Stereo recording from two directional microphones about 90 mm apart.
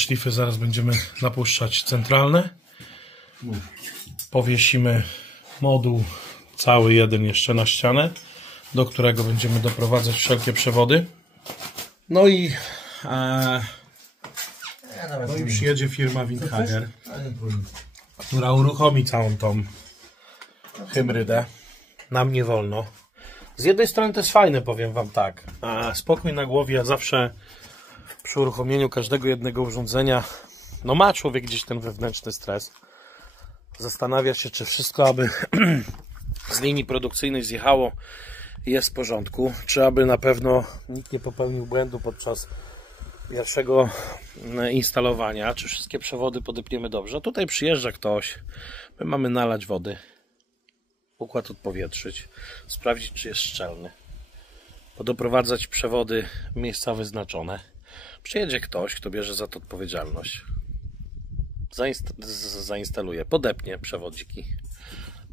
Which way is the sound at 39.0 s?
30° left (ahead or behind).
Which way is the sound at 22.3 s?
5° left (ahead or behind).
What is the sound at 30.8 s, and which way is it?
Speech, 10° left (ahead or behind).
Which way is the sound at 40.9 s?
70° left (ahead or behind).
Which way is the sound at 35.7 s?
5° left (ahead or behind).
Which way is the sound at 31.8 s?
30° left (ahead or behind).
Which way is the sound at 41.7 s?
55° left (ahead or behind).